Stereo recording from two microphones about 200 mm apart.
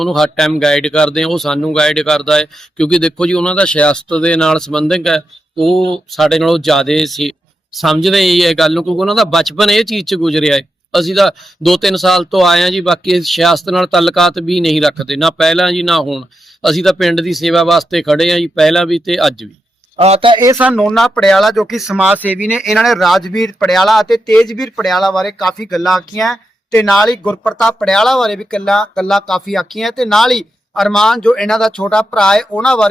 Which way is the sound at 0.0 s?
Centre (ahead or behind).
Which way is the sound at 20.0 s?
30° right (ahead or behind).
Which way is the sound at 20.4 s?
10° right (ahead or behind).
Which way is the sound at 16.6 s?
Centre (ahead or behind).